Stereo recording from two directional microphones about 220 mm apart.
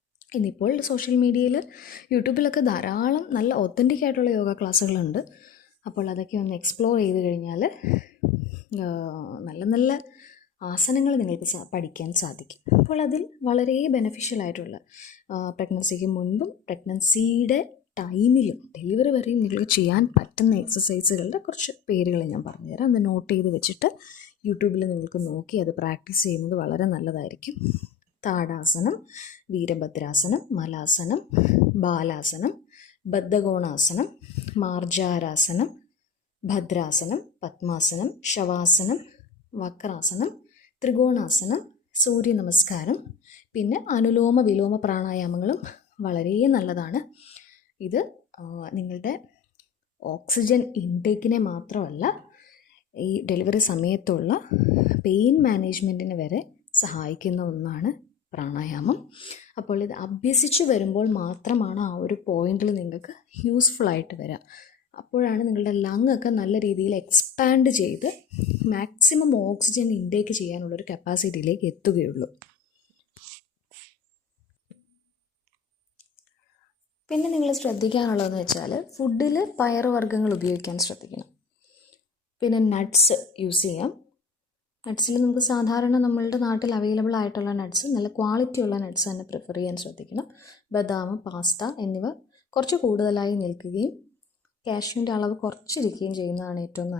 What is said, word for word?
ഇന്നിപ്പോൾ സോഷ്യൽ മീഡിയയിൽ യൂട്യൂബിലൊക്കെ ധാരാളം നല്ല ഒത്തൻറ്റിക് ആയിട്ടുള്ള യോഗ ക്ലാസ്സുകളുണ്ട്. അപ്പോൾ അതൊക്കെ ഒന്ന് എക്സ്പ്ലോർ ചെയ്ത് കഴിഞ്ഞാൽ നല്ല നല്ല ആസനങ്ങൾ നിങ്ങൾക്ക് പഠിക്കാൻ സാധിക്കും. അപ്പോൾ അതിൽ വളരെ ബെനഫിഷ്യലായിട്ടുള്ള പ്രഗ്നൻസിക്ക് മുൻപും പ്രഗ്നൻസിയുടെ ടൈമിലും ഡെലിവറി വരെയും നിങ്ങൾക്ക് ചെയ്യാൻ പറ്റുന്ന എക്സസൈസുകളുടെ കുറച്ച് പേരുകൾ ഞാൻ പറഞ്ഞുതരാം. അത് നോട്ട് ചെയ്ത് വെച്ചിട്ട് യൂട്യൂബിൽ നിങ്ങൾക്ക് നോക്കി അത് പ്രാക്ടീസ് ചെയ്യുന്നത് വളരെ നല്ലതായിരിക്കും. താടാസനം, വീരഭദ്രാസനം, മലാസനം, ബാലാസനം, ബദ്ധകോണാസനം, മാർജാരാസനം, ഭദ്രാസനം, പത്മാസനം, ശവാസനം, വക്രാസനം, ത്രികോണാസനം, സൂര്യ നമസ്കാരം, പിന്നെ അനുലോമ വിലോമ പ്രാണായാമങ്ങളും വളരെ നല്ലതാണ്. ഇത് നിങ്ങളുടെ ഓക്സിജൻ ഇൻടേക്കിനെ മാത്രമല്ല ഈ ഡെലിവറി സമയത്തുള്ള പെയിൻ മാനേജ്മെൻറ്റിന് വരെ സഹായിക്കുന്ന ഒന്നാണ് പ്രാണായാമം. അപ്പോൾ ഇത് അഭ്യസിച്ച് വരുമ്പോൾ മാത്രമാണ് ആ ഒരു പോയിന്റിൽ നിങ്ങൾക്ക് യൂസ്ഫുള്ളായിട്ട് വരിക. അപ്പോഴാണ് നിങ്ങളുടെ ലങ്ങൊക്കെ നല്ല രീതിയിൽ എക്സ്പാൻഡ് ചെയ്ത് മാക്സിമം ഓക്സിജൻ ഇൻടേക്ക് ചെയ്യാനുള്ളൊരു കപ്പാസിറ്റിയിലേക്ക് എത്തുകയുള്ളൂ. പിന്നെ നിങ്ങൾ ശ്രദ്ധിക്കാനുള്ളതെന്ന് വെച്ചാൽ ഫുഡിൽ പയറുവർഗ്ഗങ്ങൾ ഉപയോഗിക്കാൻ ശ്രദ്ധിക്കണം. പിന്നെ നട്ട്സ് യൂസ് ചെയ്യാം. നട്ട്സിൽ നമുക്ക് സാധാരണ നമ്മളുടെ നാട്ടിൽ അവൈലബിൾ ആയിട്ടുള്ള നട്ട്സ്, നല്ല ക്വാളിറ്റിയുള്ള നട്ട്സ് തന്നെ പ്രിഫർ ചെയ്യാൻ ശ്രദ്ധിക്കണം. ബദാം, പാസ്ത എന്നിവ കുറച്ച് കൂടുതലായി നിൽക്കുകയും കാഷ്യൂവിൻ്റെ അളവ് കുറച്ചിരിക്കുകയും ചെയ്യുന്നതാണ് ഏറ്റവും നല്ലത്.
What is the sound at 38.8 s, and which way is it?
A woman's voice, 35° left (ahead or behind).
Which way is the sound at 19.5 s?
40° left (ahead or behind).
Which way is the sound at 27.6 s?
25° left (ahead or behind).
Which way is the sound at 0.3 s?
40° left (ahead or behind).